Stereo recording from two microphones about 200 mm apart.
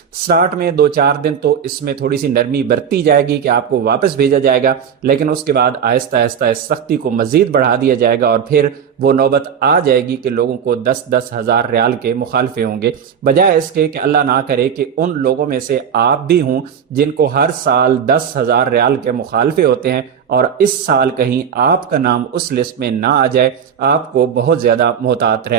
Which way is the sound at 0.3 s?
50° right (ahead or behind).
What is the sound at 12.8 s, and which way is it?
Speech, 45° right (ahead or behind).